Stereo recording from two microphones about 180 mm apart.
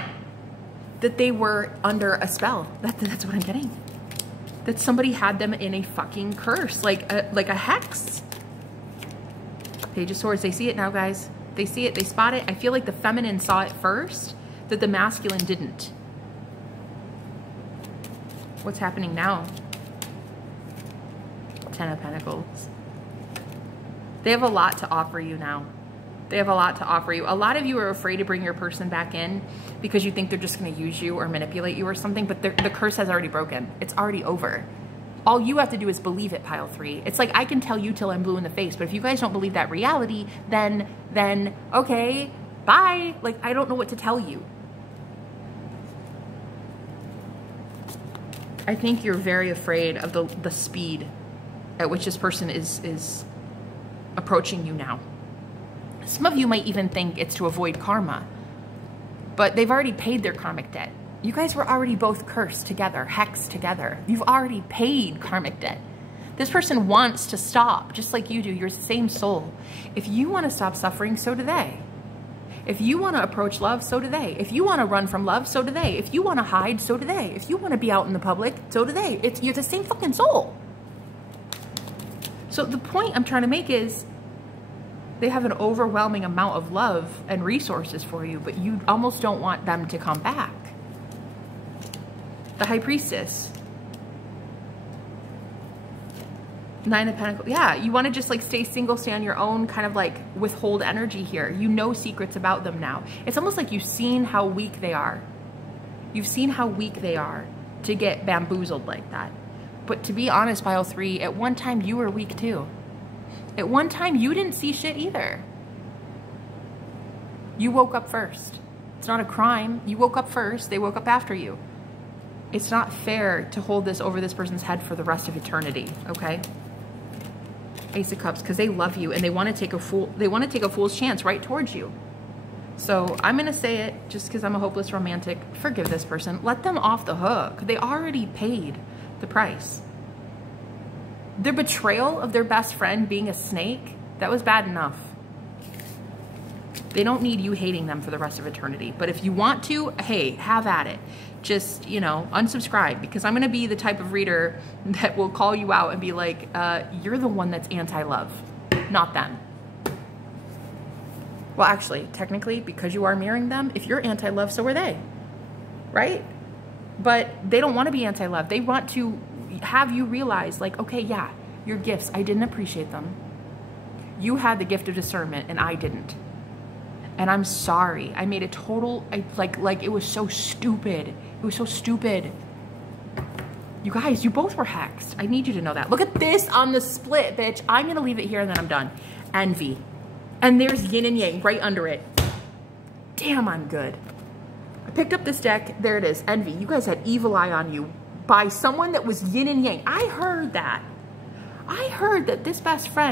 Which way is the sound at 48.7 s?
5° right (ahead or behind).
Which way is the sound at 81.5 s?
30° left (ahead or behind).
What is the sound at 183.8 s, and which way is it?
A woman's voice, 5° right (ahead or behind).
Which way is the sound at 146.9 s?
5° right (ahead or behind).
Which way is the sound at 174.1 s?
10° right (ahead or behind).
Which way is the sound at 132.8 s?
10° right (ahead or behind).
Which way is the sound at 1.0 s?
5° right (ahead or behind).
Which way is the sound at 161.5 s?
15° right (ahead or behind).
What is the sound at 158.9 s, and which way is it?
A woman's voice, 10° right (ahead or behind).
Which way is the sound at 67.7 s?
10° right (ahead or behind).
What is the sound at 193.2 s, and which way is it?
A woman's voice, 10° right (ahead or behind).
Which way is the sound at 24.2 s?
10° right (ahead or behind).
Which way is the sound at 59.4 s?
Centre (ahead or behind).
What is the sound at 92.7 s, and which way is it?
A woman's voice, 10° right (ahead or behind).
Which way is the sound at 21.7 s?
10° right (ahead or behind).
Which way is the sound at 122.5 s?
5° right (ahead or behind).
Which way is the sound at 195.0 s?
10° right (ahead or behind).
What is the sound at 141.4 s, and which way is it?
A woman's voice, 10° right (ahead or behind).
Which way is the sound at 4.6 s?
5° right (ahead or behind).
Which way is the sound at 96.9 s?
5° right (ahead or behind).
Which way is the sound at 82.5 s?
5° right (ahead or behind).